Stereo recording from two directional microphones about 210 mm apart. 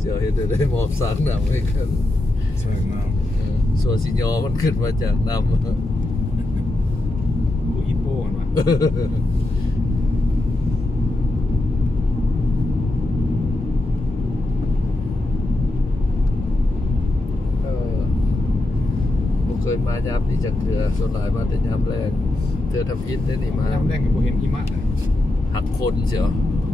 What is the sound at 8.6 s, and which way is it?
Speech, 15° left (ahead or behind).